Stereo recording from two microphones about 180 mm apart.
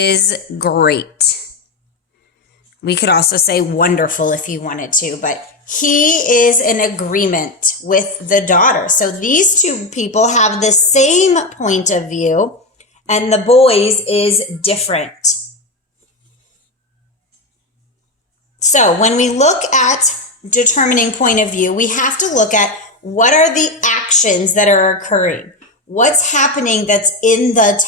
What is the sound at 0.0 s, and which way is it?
A woman's voice, 65° left (ahead or behind).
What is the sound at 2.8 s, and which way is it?
Speech, 65° left (ahead or behind).